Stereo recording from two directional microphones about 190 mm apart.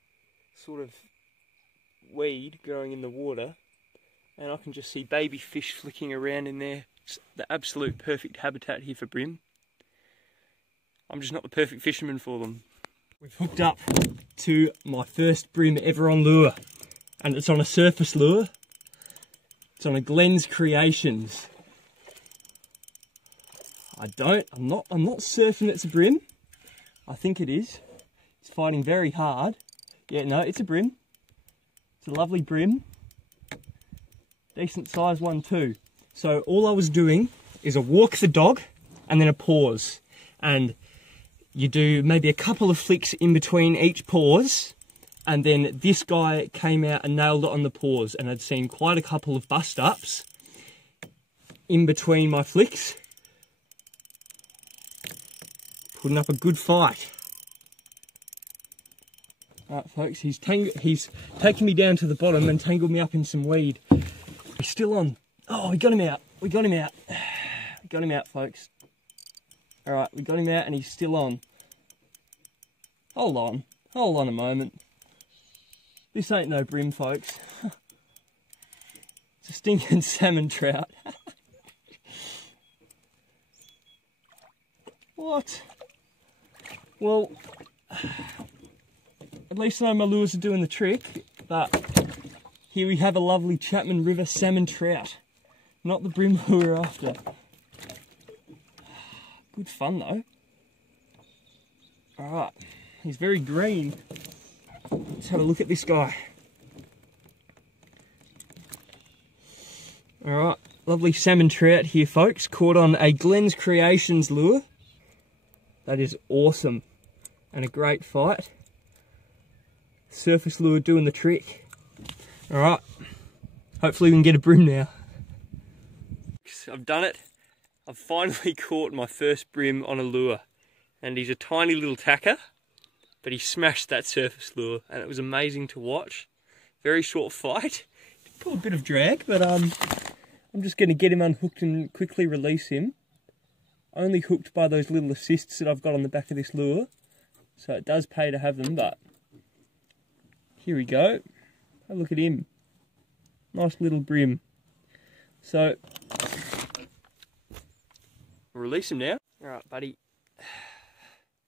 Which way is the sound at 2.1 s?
25° left (ahead or behind).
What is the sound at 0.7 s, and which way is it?
Speech, 20° left (ahead or behind).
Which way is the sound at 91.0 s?
10° right (ahead or behind).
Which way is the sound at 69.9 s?
20° right (ahead or behind).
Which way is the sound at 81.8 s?
20° right (ahead or behind).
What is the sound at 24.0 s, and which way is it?
Speech, 15° right (ahead or behind).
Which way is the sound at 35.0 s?
35° right (ahead or behind).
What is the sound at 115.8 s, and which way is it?
Speech, 15° right (ahead or behind).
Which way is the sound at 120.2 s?
15° right (ahead or behind).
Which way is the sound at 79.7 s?
20° right (ahead or behind).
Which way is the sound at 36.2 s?
20° right (ahead or behind).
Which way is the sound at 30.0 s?
30° right (ahead or behind).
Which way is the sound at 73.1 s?
20° right (ahead or behind).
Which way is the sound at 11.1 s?
5° right (ahead or behind).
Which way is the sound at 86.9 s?
15° right (ahead or behind).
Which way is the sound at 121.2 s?
35° right (ahead or behind).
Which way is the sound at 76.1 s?
25° right (ahead or behind).